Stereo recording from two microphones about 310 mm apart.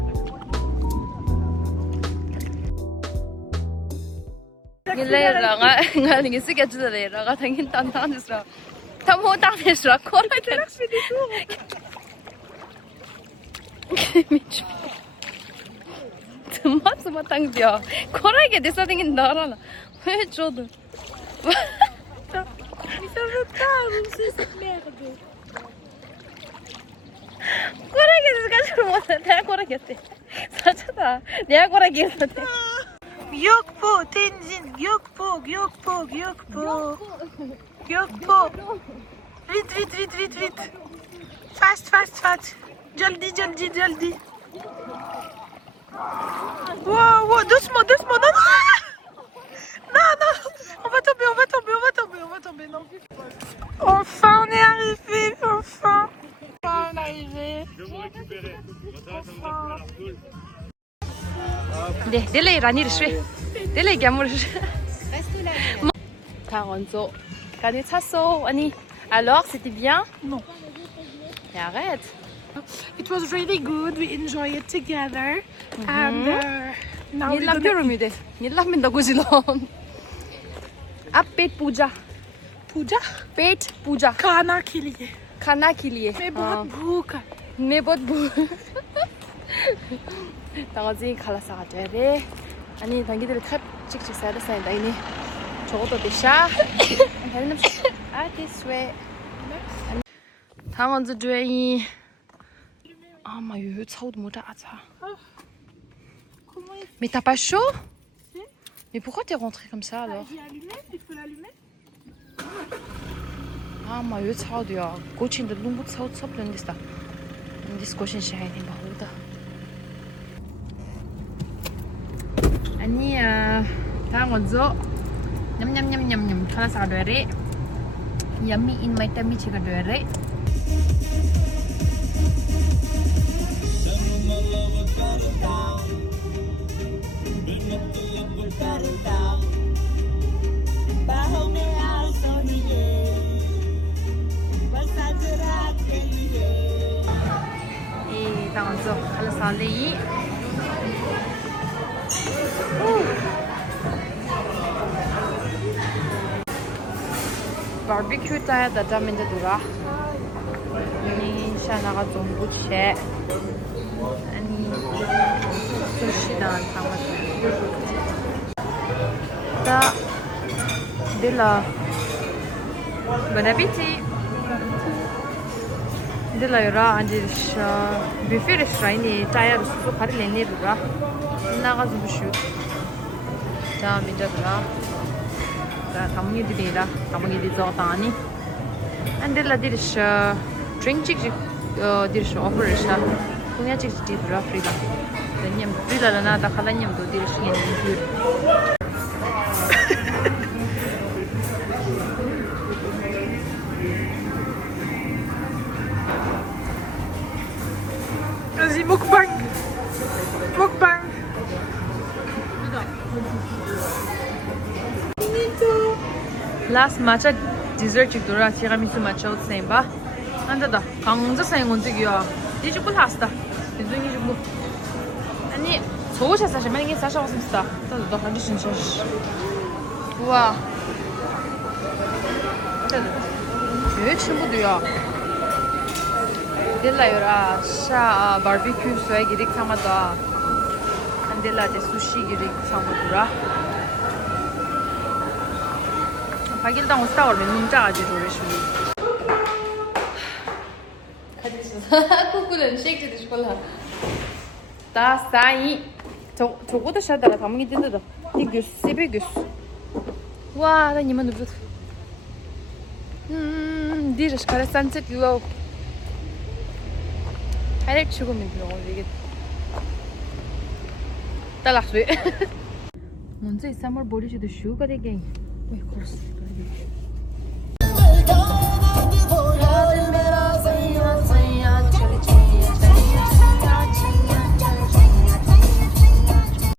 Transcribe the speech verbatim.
你来了，我我那个是个知道的，然后他给当当的时候，他没当的时候，过来的。怎么怎么当的？过来给的时候，他给当了，我也觉得。你怎么当？你是什么样的？过来给的是干什么的？他过来给的，啥子的？你过来给的。Gökpo, Tenzin, Gökpo, Gökpo, Gökpo, Gökpo. Vite, vite, vite, vite, vite. Fast, fast, fast. Jaldi, jaldi, jaldi. Wow, wow, doucement, doucement. Non, non, non, non. On va tomber, on va tomber, on va tomber, on va tomber, non. Enfin, on est arrivé, enfin. Enfin, on est arrivé. Enfin. 네, 내일 라니를 쉬. 내일 gamur. Caronzo. Cadet Sasso, Annie. Alors, c'était bien? Non. Et arrête. It was really good. We enjoyed it together. Mm-hmm. And uh, now we're gonna eat. Nilla mindago silon. Ab pet puja. Puja? Pet puja. Khana ke liye. Khana ke liye. मैं बहुत भूख है. मैं बहुत भूख. 나가지 갈라서 가져야 돼. 아니 당기들이 탑 찍찍 써야 돼. 나이니 저것도 되샤. 다른 음식. 아 this way. 당원즈 드웨이. 아마 요 차우도 못 하자. Mais t'as pas chaud? Mais pourquoi t'es rentré comme ça alors? Il faut l'allumer. 아마 요 차우도야. 고친데 룽북 차우도 섭는 데다. 근데 고친 시간이 나오다. 아니 당원조 냠냠냠냠냠 خلاص 가도래 yummy in my tummy 가도래 이 당원조 خلاص علي barbecue tayo dadamin da dura. Ani siya nakazunggut siya. Ani sushi na ang tama siya. Da dila bon appétit. Dila yura andi siya buffet restaurant ni tayo susu kari lene dura. 나가서 슈. 자, 민자들아. 자, 담무기들이라. 담무기들이 저다니. 안들라 디르셔. 드링크 찍지 어 디르셔 오퍼레셔. 그냥 찍지 디르라 프리다. 님 프리다나 다 칼라님도 디르시게 니. Vas-y, mukbang. Mukbang. Last matcha dessert 찍더라. 티라미수 matcha 옷생 봐. 앉아다. 강자 사용 온지기야. 이제 꿀 하스다. 이제 이제 뭐. 아니, 저우샤 사실 만약에 사샤 왔습니다. 또 너 한지 진짜. 우와. 왜 친구들이야? 딜라요라 샤 바비큐 소에 기릭 삼아다. 안딜라데 수시 기릭 삼아두라. 박일당 오스타월 맨문자가지 도르시고. 가지서 쿠쿠는 쉐이크 드시콜라. 다 사이. 저 저거도 샤다라 담기 뜬다. 이거 세베gus. 와, 나 니만 누구. 음, 디르스 카레 산셋 뷰. 하이렉 치고 믿어. 이게 딸락스. 먼저 이 삼월 버리지도 슈가 되게. 왜 그랬어?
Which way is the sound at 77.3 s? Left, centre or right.
Centre.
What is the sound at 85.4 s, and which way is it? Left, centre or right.
Speech, centre.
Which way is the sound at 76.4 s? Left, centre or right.
Centre.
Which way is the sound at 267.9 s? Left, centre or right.
Centre.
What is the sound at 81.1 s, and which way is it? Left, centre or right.
Speech, centre.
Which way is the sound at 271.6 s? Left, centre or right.
Centre.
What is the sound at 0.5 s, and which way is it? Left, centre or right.
Music, centre.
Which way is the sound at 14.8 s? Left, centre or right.
Centre.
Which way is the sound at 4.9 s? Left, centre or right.
Centre.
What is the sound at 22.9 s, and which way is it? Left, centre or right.
Speech, centre.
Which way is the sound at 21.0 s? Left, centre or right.
Centre.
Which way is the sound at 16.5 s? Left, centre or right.
Centre.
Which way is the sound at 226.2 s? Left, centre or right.
Centre.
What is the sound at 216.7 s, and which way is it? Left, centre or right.
A woman's voice, centre.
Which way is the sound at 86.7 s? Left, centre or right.
Centre.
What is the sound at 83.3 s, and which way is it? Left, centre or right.
Speech, centre.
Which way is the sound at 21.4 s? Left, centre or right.
Centre.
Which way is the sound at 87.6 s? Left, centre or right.
Centre.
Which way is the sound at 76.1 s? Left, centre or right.
Centre.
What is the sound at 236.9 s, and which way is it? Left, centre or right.
Speech, centre.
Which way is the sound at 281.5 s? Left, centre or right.
Centre.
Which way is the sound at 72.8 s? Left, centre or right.
Centre.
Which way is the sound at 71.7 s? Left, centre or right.
Centre.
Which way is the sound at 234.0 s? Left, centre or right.
Centre.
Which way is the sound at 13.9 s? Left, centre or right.
Centre.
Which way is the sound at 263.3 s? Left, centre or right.
Centre.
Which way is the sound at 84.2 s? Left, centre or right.
Centre.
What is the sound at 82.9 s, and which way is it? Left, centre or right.
Speech, centre.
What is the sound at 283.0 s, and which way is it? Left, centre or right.
Music, centre.